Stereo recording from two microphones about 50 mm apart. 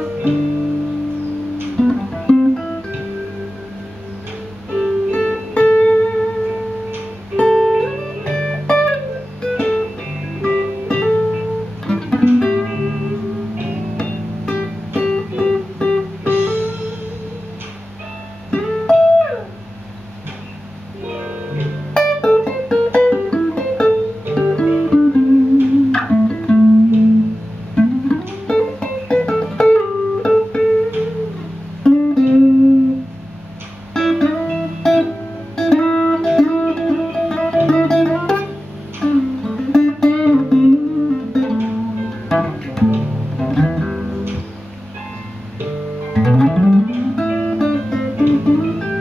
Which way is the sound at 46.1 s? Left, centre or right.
Centre.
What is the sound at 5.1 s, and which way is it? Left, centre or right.
Music, left.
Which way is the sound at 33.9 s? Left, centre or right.
Centre.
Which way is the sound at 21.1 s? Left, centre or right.
Right.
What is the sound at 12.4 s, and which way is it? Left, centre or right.
Music, centre.